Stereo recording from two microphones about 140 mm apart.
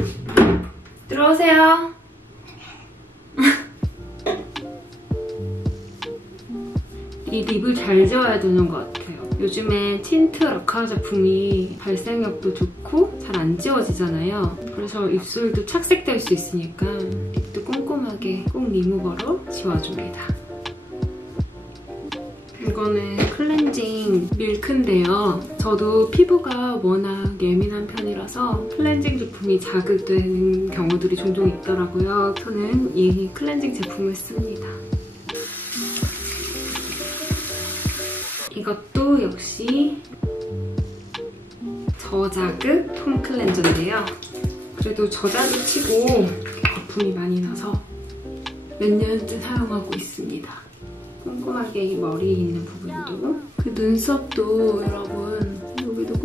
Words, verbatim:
들어오세요. 이 립을 잘 지워야 되는 것 같아요. 요즘에 틴트 라카 제품이 발색력도 좋고 잘 안 지워지잖아요. 그래서 입술도 착색될 수 있으니까 립도 꼼꼼하게 꼭 리무버로 지워줍니다. 이거는 클렌징 밀크인데요. 저도 피부가 워낙 예민한 편이라서 클렌징 제품이 자극되는 경우들이 종종 있더라고요. 저는 이 클렌징 제품을 씁니다. 이것도 역시 저자극 톤 클렌저인데요. 그래도 저자극 치고 거품이 많이 나서 몇 년째 사용하고 있습니다. 꼼꼼하게 이 머리에 있는 부분도, 그 눈썹도 여러분 여기도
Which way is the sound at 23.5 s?
Centre (ahead or behind).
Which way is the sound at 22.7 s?
10° left (ahead or behind).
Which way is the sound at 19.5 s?
10° left (ahead or behind).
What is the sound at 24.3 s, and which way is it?
Speech, 10° left (ahead or behind).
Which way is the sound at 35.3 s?
10° left (ahead or behind).